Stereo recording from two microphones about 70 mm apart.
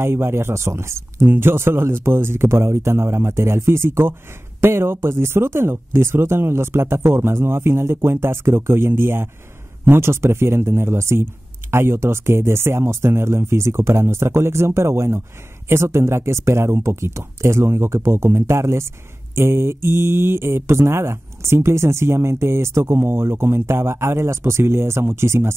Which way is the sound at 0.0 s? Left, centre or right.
Right.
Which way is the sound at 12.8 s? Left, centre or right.
Right.